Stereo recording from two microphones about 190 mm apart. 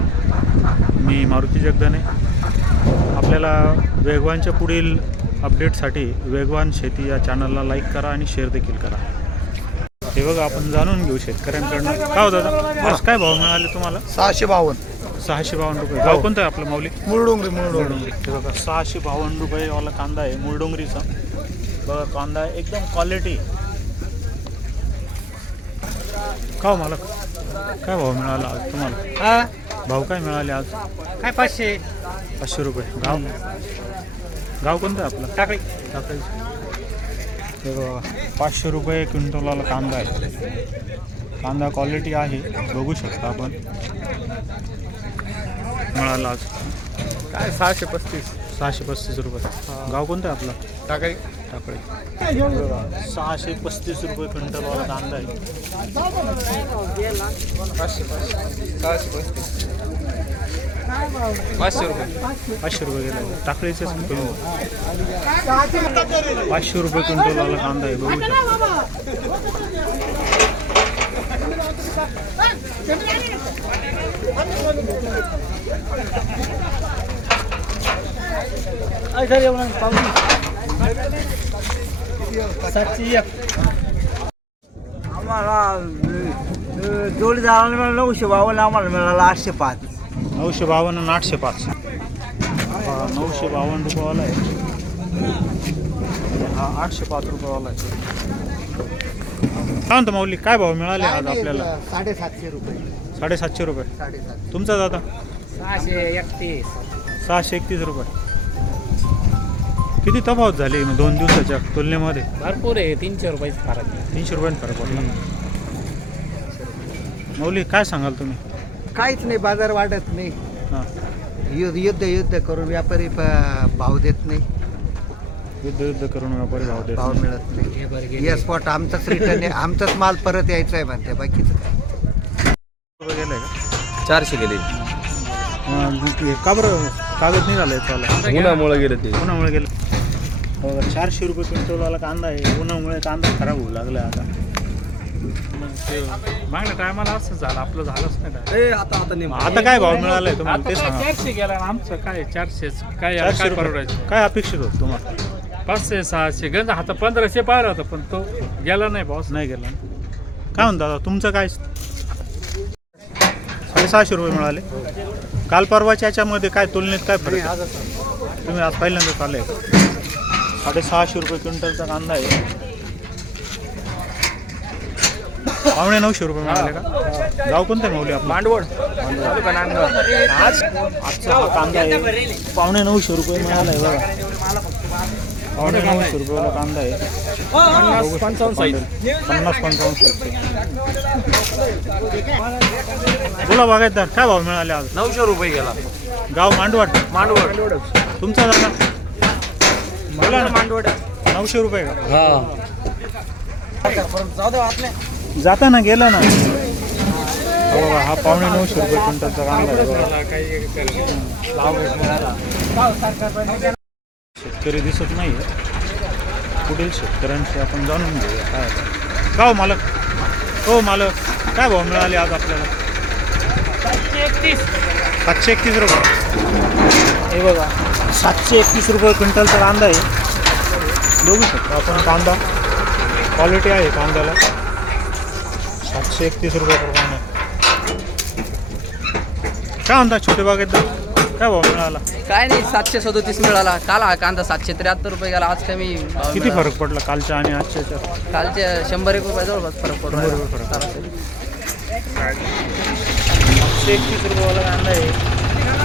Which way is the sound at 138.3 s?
Centre (ahead or behind).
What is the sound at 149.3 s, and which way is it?
Speech, centre (ahead or behind).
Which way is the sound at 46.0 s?
5° left (ahead or behind).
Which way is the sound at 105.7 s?
15° left (ahead or behind).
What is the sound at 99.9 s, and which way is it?
Speech, centre (ahead or behind).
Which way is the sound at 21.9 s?
Centre (ahead or behind).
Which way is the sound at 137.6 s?
15° left (ahead or behind).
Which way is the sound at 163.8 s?
5° right (ahead or behind).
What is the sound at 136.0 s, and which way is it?
Speech, 15° left (ahead or behind).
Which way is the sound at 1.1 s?
5° right (ahead or behind).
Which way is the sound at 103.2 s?
Centre (ahead or behind).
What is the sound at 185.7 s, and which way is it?
Speech, 70° right (ahead or behind).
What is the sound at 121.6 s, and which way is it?
Speech, 5° right (ahead or behind).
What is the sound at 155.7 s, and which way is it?
Speech, 5° right (ahead or behind).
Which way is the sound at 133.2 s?
Centre (ahead or behind).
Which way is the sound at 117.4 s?
5° right (ahead or behind).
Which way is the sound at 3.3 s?
5° right (ahead or behind).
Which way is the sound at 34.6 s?
5° right (ahead or behind).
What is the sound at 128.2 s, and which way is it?
Speech, centre (ahead or behind).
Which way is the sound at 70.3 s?
40° left (ahead or behind).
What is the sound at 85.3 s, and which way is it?
Speech, 10° right (ahead or behind).